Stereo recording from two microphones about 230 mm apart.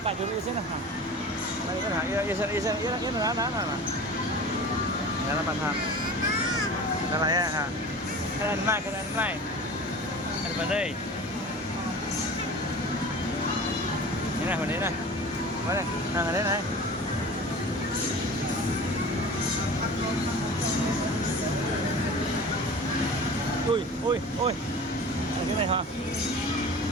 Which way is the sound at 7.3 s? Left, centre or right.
Centre.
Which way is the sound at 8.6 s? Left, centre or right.
Centre.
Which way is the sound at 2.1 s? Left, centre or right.
Centre.